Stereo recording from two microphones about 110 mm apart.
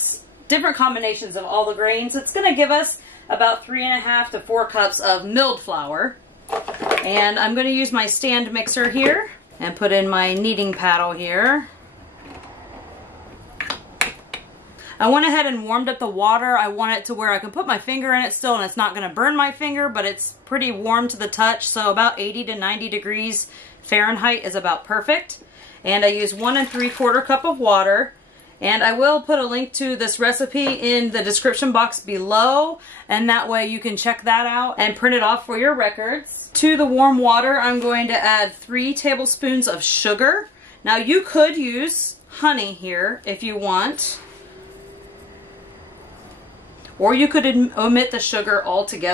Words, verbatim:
different combinations of all the grains. It's going to give us about three and a half to four cups of milled flour. And I'm going to use my stand mixer here and put in my kneading paddle here. I went ahead and warmed up the water. I want it to where I can put my finger in it still and it's not going to burn my finger, but it's pretty warm to the touch. So about eighty to ninety degrees Fahrenheit is about perfect. And I use one and three quarter cup of water. And I will put a link to this recipe in the description box below, and that way you can check that out and print it off for your records. To the warm water, I'm going to add three tablespoons of sugar. Now you could use honey here if you want, or you could omit the sugar altogether.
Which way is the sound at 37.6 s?
10° left (ahead or behind).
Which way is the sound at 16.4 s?
15° left (ahead or behind).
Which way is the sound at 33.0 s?
15° left (ahead or behind).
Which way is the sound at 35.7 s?
25° right (ahead or behind).